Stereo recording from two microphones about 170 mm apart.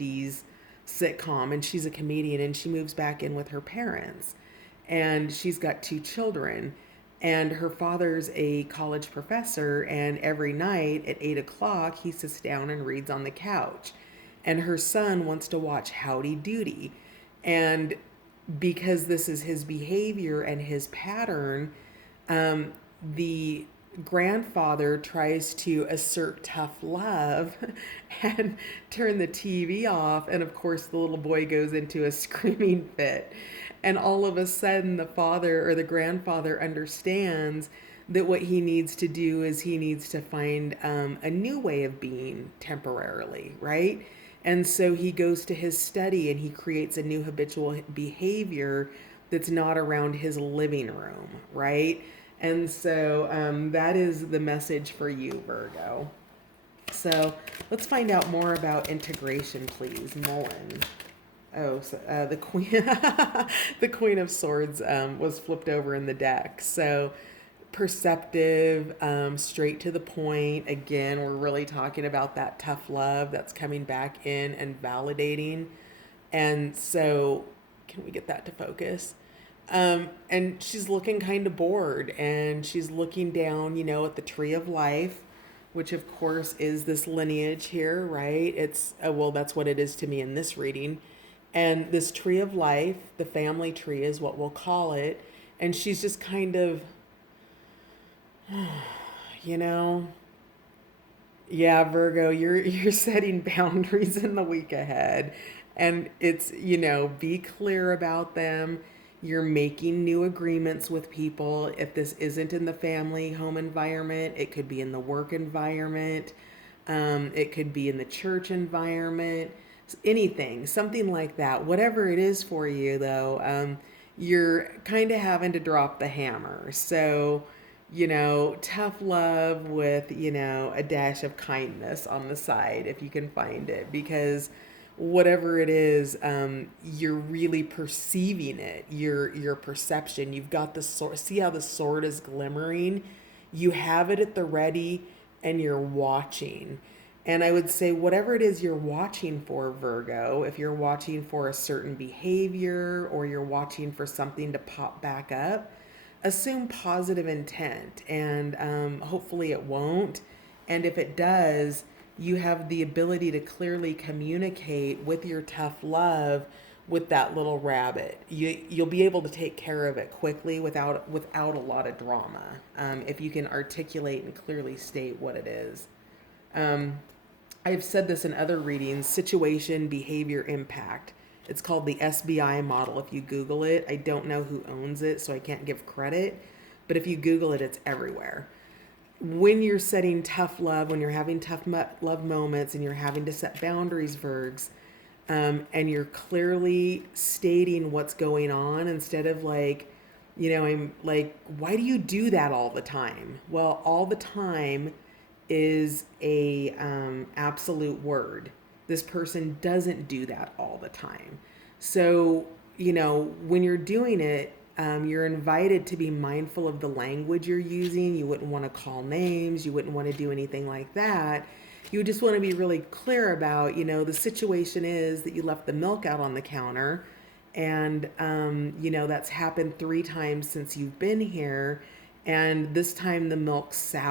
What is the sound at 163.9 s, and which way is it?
Speech, 70° right (ahead or behind).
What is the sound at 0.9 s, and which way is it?
Speech, 60° right (ahead or behind).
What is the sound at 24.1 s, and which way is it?
Speech, 60° right (ahead or behind).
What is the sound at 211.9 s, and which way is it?
Speech, 65° right (ahead or behind).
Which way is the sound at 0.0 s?
60° right (ahead or behind).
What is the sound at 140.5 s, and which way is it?
Speech, 50° right (ahead or behind).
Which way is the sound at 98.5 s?
45° right (ahead or behind).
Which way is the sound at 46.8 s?
60° right (ahead or behind).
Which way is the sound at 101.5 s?
50° right (ahead or behind).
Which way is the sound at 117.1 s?
65° right (ahead or behind).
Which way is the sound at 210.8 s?
65° right (ahead or behind).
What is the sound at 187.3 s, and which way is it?
Speech, 60° right (ahead or behind).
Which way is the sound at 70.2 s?
55° right (ahead or behind).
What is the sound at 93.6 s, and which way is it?
Speech, 50° right (ahead or behind).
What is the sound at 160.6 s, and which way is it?
Speech, 70° right (ahead or behind).